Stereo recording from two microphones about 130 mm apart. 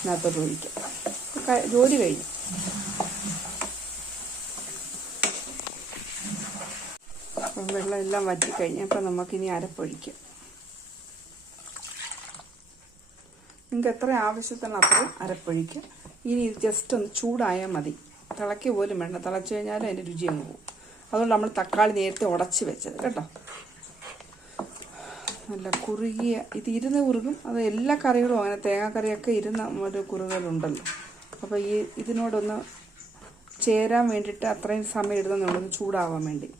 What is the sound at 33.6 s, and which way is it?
Speech, 10° right (ahead or behind).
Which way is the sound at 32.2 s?
Centre (ahead or behind).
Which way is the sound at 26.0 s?
Centre (ahead or behind).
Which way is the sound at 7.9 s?
10° left (ahead or behind).